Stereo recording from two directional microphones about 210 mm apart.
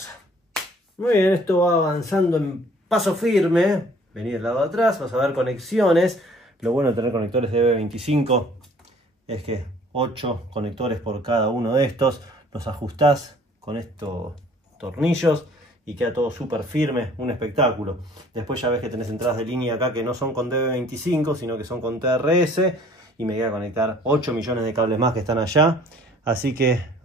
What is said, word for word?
Muy bien, esto va avanzando en paso firme. Vení del lado de atrás, vas a ver conexiones. Lo bueno de tener conectores de B veinticinco es que ocho conectores por cada uno de estos. Los ajustás con estos tornillos y queda todo súper firme, un espectáculo. Después ya ves que tenés entradas de línea acá que no son con D B veinticinco, sino que son con T R S. Y me queda conectar ocho millones de cables más que están allá. Así que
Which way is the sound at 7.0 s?
20° right (ahead or behind).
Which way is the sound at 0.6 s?
10° left (ahead or behind).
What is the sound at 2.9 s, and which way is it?
Speech, centre (ahead or behind).